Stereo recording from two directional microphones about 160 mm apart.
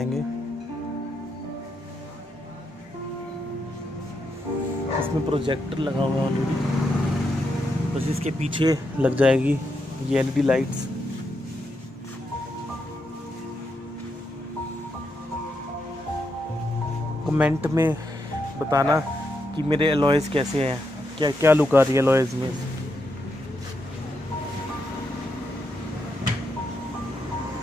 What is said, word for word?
इसमें प्रोजेक्टर लगा हुआ है ऑलरेडी, बस इसके पीछे लग जाएगी ये एलईडी लाइट्स। कमेंट में बताना कि मेरे एलॉयज कैसे हैं, क्या क्या लुक आ रही है एलॉयज में।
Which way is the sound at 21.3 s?
15° right (ahead or behind).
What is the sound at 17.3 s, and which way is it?
Speech, 10° right (ahead or behind).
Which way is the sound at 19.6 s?
30° right (ahead or behind).